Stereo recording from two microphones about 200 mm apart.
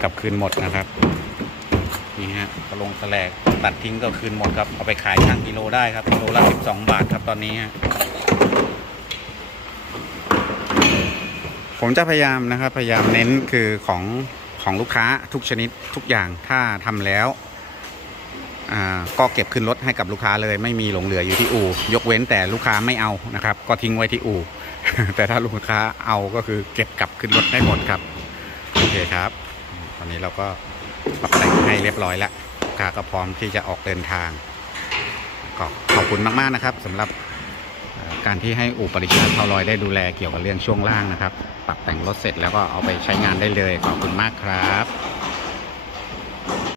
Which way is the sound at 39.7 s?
30° left (ahead or behind).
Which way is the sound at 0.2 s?
10° right (ahead or behind).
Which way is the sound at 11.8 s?
10° right (ahead or behind).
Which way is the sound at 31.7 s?
5° right (ahead or behind).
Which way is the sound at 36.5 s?
20° left (ahead or behind).